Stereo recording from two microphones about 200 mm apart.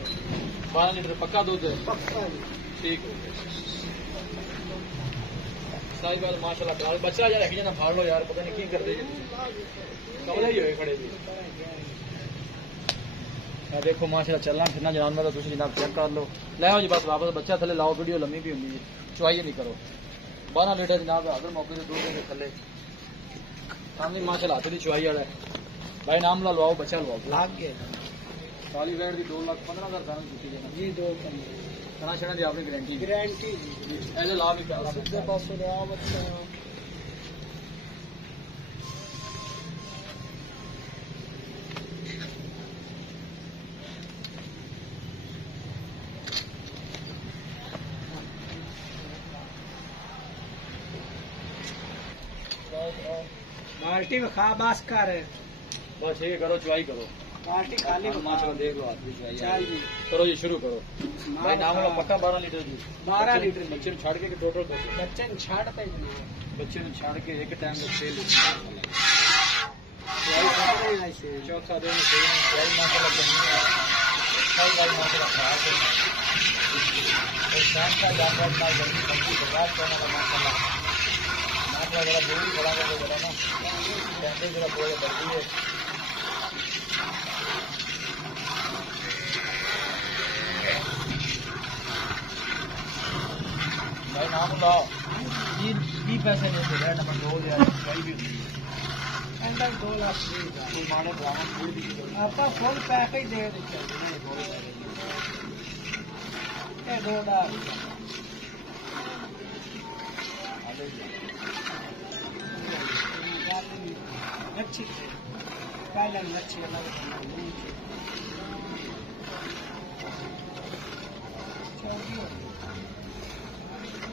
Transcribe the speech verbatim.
बारह लीटर पक्का दूध है? पक्का। ठीक हो गया सारी बात माशाल्लाह। बच्चा यार एक जना फाड़ लो यार, पता नहीं की करते कमला ही होए खड़े भी। देखो माशाल्लाह चलना फिरना जानवर तो तुम जनाब चेक कर लो। लै जी बस वापस बच्चा थले लाओ, वीडियो लम्मी भी होंगी है, चुआई नहीं करो। बारह लीटर जनाब अगर मौके से दूध के थले सामने माशाल्लाह हाथ की चुआई वाला है भाई। नाम ला लवाओ, बच्चा लवाओ लाग गए। काली वेट की दो लाख पंद्रह हजार दान की जी। दो खाना छड़ा की आपने गारंटी गारंटी ऐसे लाभ भी कर पास बाल्टी में खा बास कर है। बस ये करो, चुआई करो। बाल्टी खाली माशाल्लाह देख लो आदमी चुआई करो जी, शुरू करो भाई। नाम वाला पक्का बारह लीटर जी। बारह लीटर बच्चे छाड़ के टोटल बच्चे छाड़ते बच्चे छाड़ के एक टाइम में छह लीटर चौथा दिन शाम का जानवर बर्बाद करना था माशाल्लाह। जरा दूर खड़ा करके जरा ना कैसे जरा बोले बढ़ती है। भाई नाम लाओ जी। भी पैसे लेते हैं नंबर दो लिया भाई भी अंदर दो लाख माने ब्राह्मण पूरी दी आप फुल पैसे ही दे देते हैं दो लाख। अच्छी पहले अच्छी अलग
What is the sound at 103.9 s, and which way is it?
Vehicle, centre (ahead or behind).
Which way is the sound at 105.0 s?
Centre (ahead or behind).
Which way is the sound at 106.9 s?
Centre (ahead or behind).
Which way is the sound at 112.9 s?
20° left (ahead or behind).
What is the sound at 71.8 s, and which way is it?
Speech, centre (ahead or behind).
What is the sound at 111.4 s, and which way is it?
Music, centre (ahead or behind).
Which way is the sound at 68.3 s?
Centre (ahead or behind).